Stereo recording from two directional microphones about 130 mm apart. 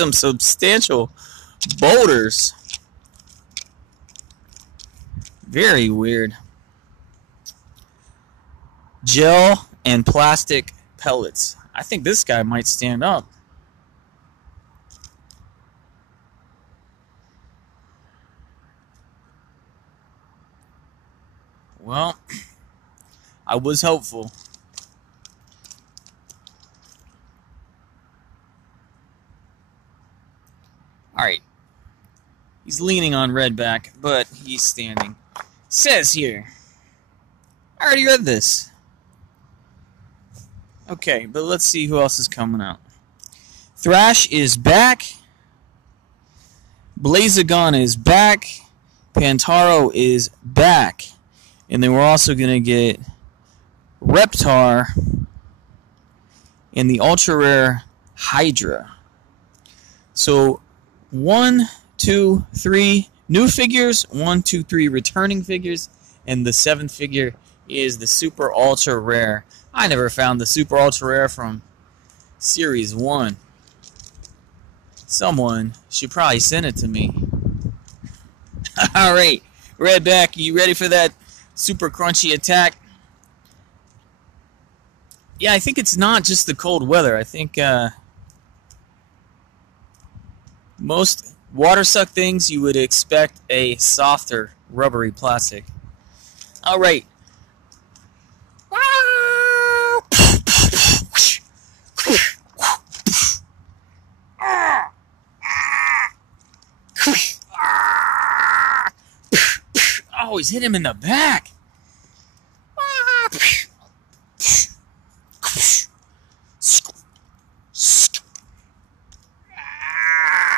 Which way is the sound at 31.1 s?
35° right (ahead or behind).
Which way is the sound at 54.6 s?
60° right (ahead or behind).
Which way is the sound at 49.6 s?
65° right (ahead or behind).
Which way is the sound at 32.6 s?
15° right (ahead or behind).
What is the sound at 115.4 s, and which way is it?
Sneeze, 30° right (ahead or behind).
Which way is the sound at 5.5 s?
55° right (ahead or behind).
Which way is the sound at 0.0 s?
55° right (ahead or behind).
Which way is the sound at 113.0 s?
20° right (ahead or behind).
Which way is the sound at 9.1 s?
90° right.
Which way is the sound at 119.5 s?
25° right (ahead or behind).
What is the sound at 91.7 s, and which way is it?
Speech, 30° right (ahead or behind).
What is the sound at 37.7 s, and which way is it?
A woman's voice, 45° right (ahead or behind).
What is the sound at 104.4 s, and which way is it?
Caw, 20° right (ahead or behind).